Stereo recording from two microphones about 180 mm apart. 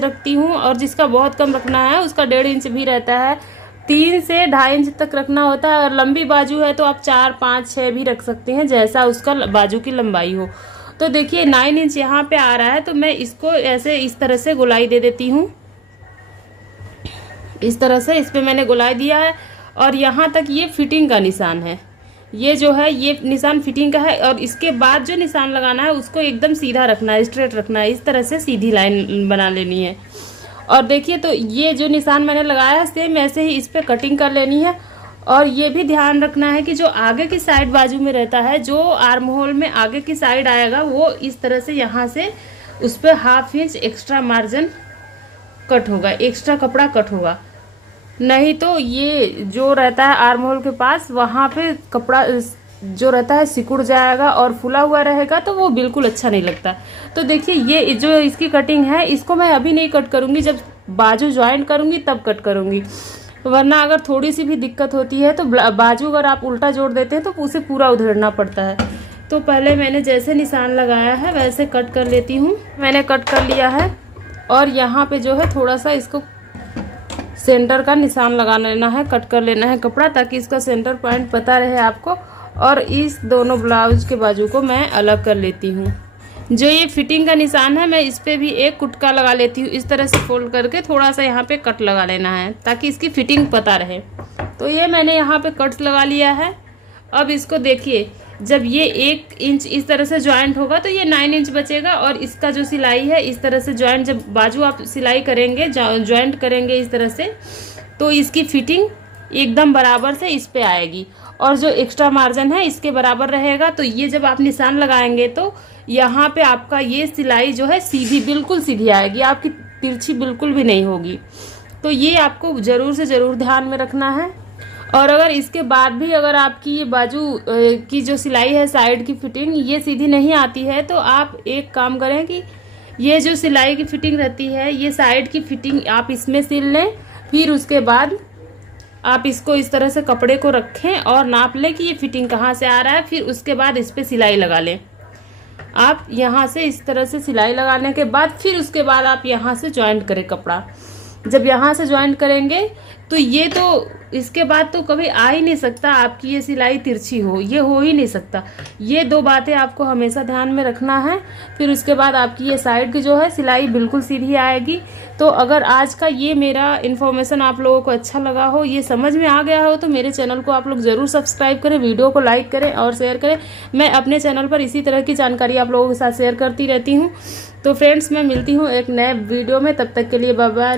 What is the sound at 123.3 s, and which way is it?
A woman's voice, 30° right (ahead or behind).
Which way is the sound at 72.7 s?
10° right (ahead or behind).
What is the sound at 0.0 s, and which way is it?
A woman's voice, 30° right (ahead or behind).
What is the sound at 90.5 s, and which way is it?
Speech, 60° right (ahead or behind).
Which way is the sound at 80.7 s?
25° right (ahead or behind).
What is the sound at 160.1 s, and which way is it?
A woman's voice, 30° right (ahead or behind).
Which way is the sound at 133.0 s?
45° right (ahead or behind).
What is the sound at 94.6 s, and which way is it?
A woman's voice, 15° right (ahead or behind).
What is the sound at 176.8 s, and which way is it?
A woman's voice, 40° right (ahead or behind).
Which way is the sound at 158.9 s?
55° right (ahead or behind).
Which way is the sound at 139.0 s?
30° right (ahead or behind).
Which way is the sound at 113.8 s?
60° right (ahead or behind).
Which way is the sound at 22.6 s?
35° right (ahead or behind).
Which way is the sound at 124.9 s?
35° right (ahead or behind).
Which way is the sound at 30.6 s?
25° right (ahead or behind).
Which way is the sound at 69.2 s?
45° right (ahead or behind).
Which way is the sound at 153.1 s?
40° right (ahead or behind).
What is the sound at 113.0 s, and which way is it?
A woman's voice, 35° right (ahead or behind).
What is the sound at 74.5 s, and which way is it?
Speech, 25° right (ahead or behind).